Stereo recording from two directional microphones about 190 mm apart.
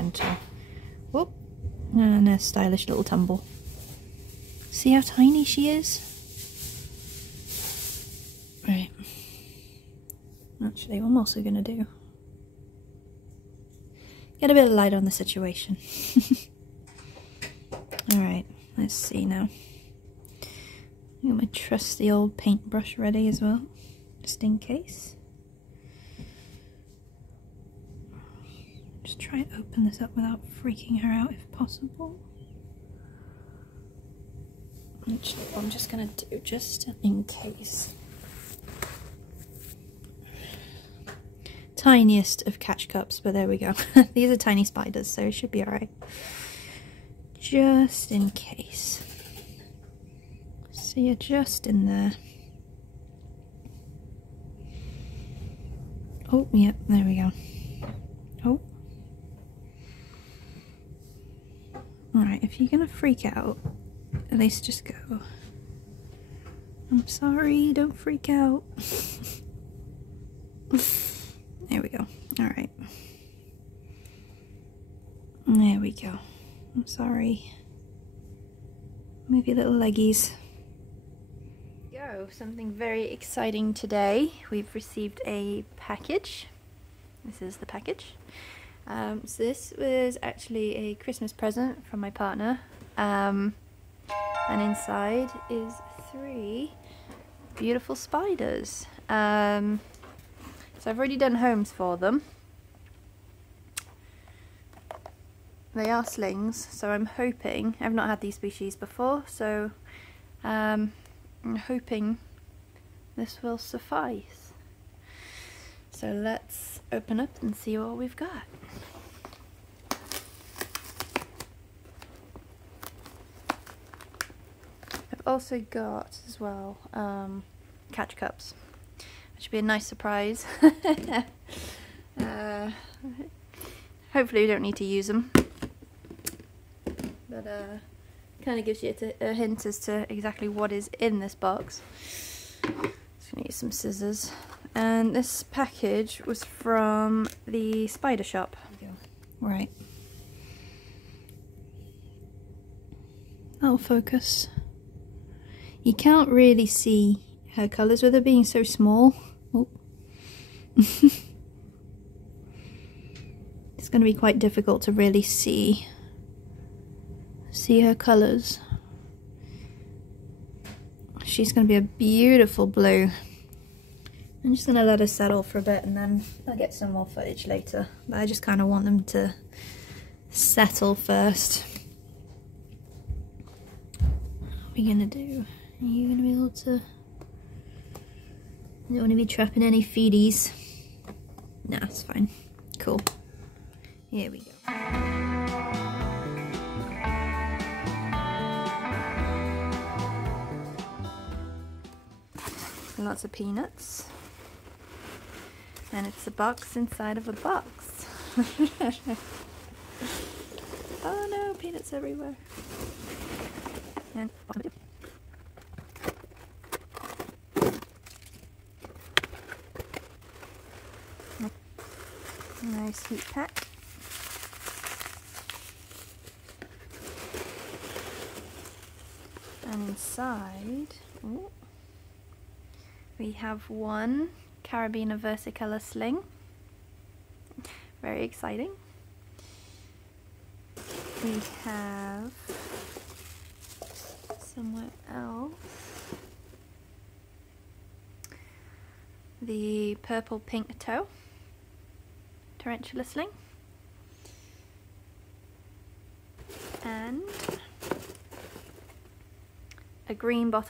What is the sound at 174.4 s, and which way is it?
Speech, 35° left (ahead or behind).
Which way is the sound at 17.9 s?
35° left (ahead or behind).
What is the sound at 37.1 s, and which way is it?
A woman's voice, 20° left (ahead or behind).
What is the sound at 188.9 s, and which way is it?
Speech, 45° left (ahead or behind).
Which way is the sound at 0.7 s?
40° right (ahead or behind).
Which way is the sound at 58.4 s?
40° left (ahead or behind).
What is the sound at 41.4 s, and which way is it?
Speech, 40° left (ahead or behind).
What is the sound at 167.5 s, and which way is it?
A woman's voice, 45° left (ahead or behind).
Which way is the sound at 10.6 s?
15° left (ahead or behind).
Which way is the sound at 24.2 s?
40° left (ahead or behind).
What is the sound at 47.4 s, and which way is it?
Speech, 45° left (ahead or behind).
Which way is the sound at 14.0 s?
35° left (ahead or behind).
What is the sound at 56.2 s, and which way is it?
Speech, 40° left (ahead or behind).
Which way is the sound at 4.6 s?
45° right (ahead or behind).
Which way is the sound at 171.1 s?
40° left (ahead or behind).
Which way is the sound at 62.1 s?
60° left (ahead or behind).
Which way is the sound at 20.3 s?
40° left (ahead or behind).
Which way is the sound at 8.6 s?
35° left (ahead or behind).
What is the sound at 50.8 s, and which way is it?
Speech, 45° left (ahead or behind).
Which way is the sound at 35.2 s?
30° left (ahead or behind).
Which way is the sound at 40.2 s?
35° left (ahead or behind).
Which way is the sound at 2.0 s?
40° right (ahead or behind).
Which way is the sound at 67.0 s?
60° left (ahead or behind).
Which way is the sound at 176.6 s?
70° left (ahead or behind).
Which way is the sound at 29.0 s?
45° left (ahead or behind).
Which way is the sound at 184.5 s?
45° left (ahead or behind).